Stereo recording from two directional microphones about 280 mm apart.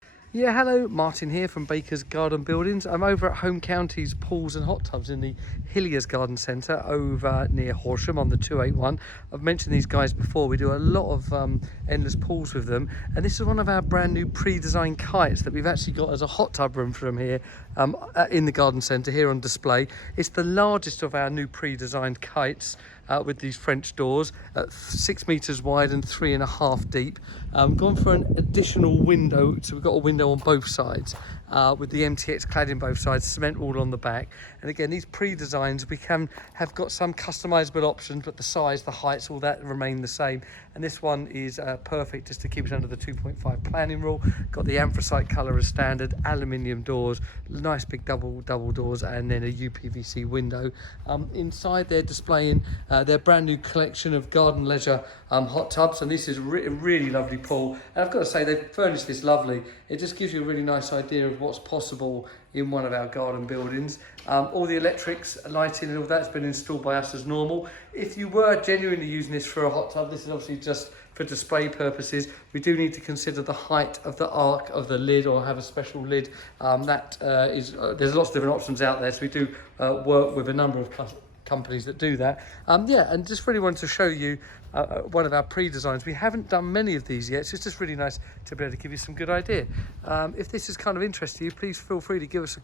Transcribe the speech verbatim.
Yeah, hello, Martin here from Baker's Garden Buildings. I'm over at Home Counties Pools and Hot Tubs in the Hilliers Garden Centre over near Horsham on the two eighty-one. I've mentioned these guys before. We do a lot of um, endless pools with them, and this is one of our brand new pre-designed kites that we've actually got as a hot tub room for them here um, in the garden centre here on display. It's the largest of our new pre-designed kites. Uh, with these French doors at six metres wide and three and a half deep. Um, gone for an additional window, so we've got a window on both sides uh, with the M T X cladding both sides, cement wall on the back. And again, these pre-designs, we can have got some customisable options, but the size, the heights, all that remain the same. And this one is uh, perfect just to keep it under the two point five planning rule. Got the anthracite colour as standard, aluminium doors, nice big double double doors, and then a U P V C window. Um, inside they're displaying uh, their brand new collection of garden leisure um, hot tubs, and this is a re really lovely pool. And I've got to say, they've furnished this lovely. It just gives you a really nice idea of what's possible in one of our garden buildings. Um, all the electrics, lighting and all that's been installed by us as normal. If you were genuinely using this for a hot tub, this is obviously just for display purposes. We do need to consider the height of the arc of the lid, or have a special lid. Um, that uh, is, uh, there's lots of different options out there, so we do uh, work with a number of companies that do that. Um, yeah, and just really wanted to show you uh, one of our pre-designs. We haven't done many of these yet, so it's just really nice to be able to give you some good idea. Um, if this is kind of interest to you, please feel free to give us a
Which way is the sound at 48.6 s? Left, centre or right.
Left.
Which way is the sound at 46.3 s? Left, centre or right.
Centre.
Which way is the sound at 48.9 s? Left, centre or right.
Centre.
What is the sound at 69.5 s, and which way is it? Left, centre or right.
Speech, centre.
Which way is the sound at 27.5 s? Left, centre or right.
Left.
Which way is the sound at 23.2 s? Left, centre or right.
Centre.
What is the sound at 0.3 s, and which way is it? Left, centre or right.
Speech, centre.